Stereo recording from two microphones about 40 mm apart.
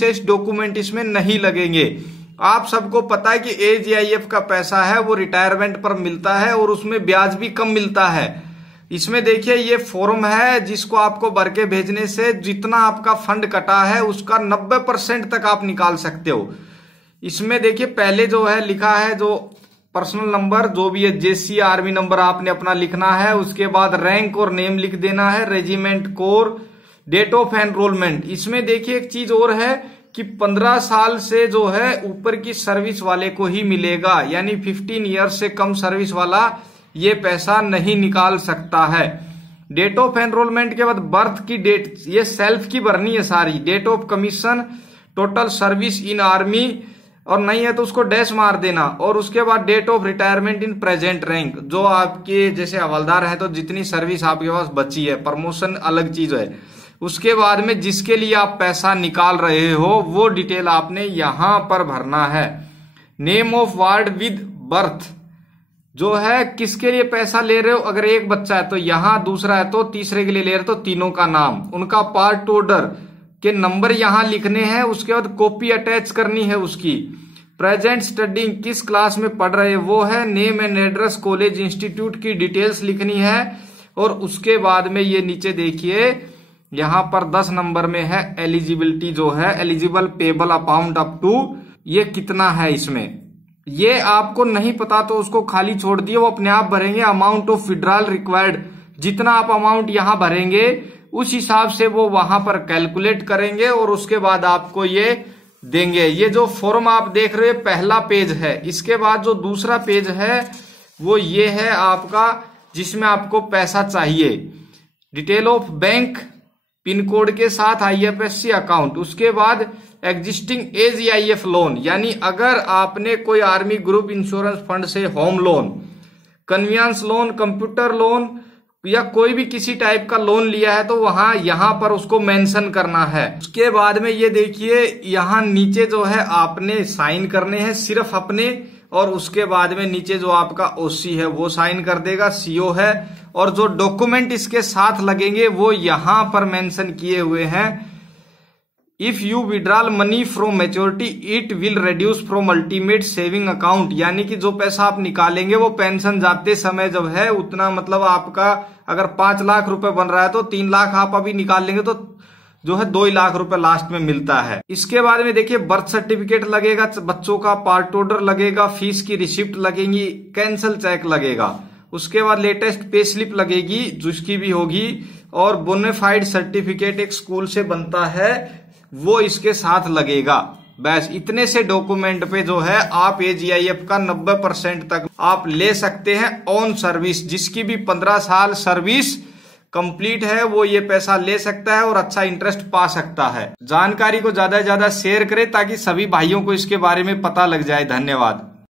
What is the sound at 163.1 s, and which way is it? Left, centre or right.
A man's voice, centre.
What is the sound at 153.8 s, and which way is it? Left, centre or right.
Speech, right.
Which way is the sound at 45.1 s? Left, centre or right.
Right.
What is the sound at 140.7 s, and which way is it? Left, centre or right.
Speech, centre.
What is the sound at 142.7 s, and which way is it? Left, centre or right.
A man's voice, centre.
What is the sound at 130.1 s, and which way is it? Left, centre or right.
A man's voice, centre.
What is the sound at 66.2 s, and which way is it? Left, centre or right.
Speech, right.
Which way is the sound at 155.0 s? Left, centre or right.
Right.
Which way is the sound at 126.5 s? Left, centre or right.
Right.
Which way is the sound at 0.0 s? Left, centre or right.
Centre.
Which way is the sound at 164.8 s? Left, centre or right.
Right.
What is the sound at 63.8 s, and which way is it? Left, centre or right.
Speech, centre.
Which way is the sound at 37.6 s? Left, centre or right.
Right.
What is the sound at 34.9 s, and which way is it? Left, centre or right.
A man's voice, right.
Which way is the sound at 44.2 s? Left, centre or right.
Right.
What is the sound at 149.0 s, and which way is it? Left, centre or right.
Speech, right.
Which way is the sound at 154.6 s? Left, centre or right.
Right.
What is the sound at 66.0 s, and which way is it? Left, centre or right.
Speech, right.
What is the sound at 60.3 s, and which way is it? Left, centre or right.
A man's voice, right.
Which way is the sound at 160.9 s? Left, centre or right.
Right.